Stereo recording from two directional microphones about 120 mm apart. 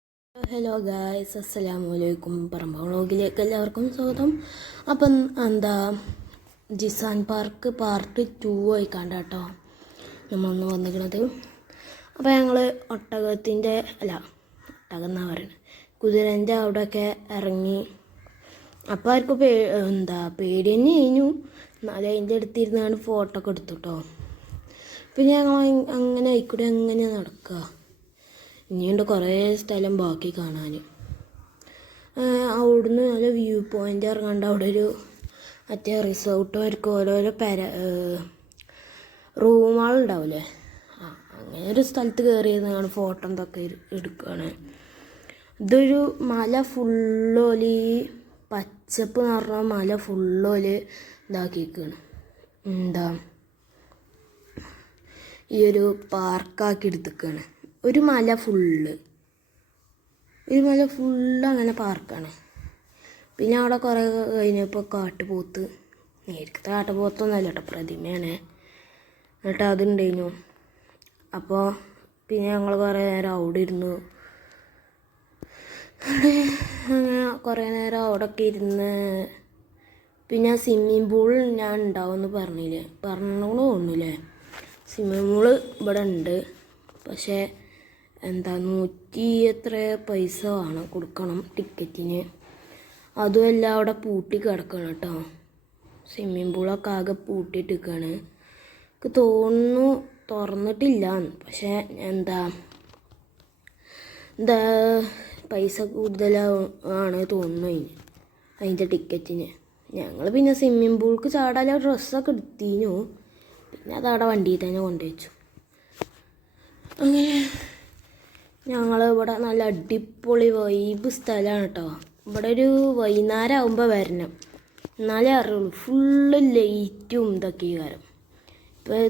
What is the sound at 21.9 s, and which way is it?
Speech, 20° right (ahead or behind).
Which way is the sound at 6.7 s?
30° right (ahead or behind).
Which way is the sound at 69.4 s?
20° right (ahead or behind).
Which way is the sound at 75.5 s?
30° right (ahead or behind).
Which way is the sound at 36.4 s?
20° right (ahead or behind).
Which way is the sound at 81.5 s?
30° right (ahead or behind).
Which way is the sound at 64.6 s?
30° right (ahead or behind).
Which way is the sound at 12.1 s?
15° right (ahead or behind).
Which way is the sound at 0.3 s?
50° right (ahead or behind).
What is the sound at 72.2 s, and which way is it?
Gasp, 20° right (ahead or behind).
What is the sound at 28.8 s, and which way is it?
A woman's voice, 35° right (ahead or behind).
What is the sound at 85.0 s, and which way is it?
Speech, centre (ahead or behind).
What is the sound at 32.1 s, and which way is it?
Speech, 25° right (ahead or behind).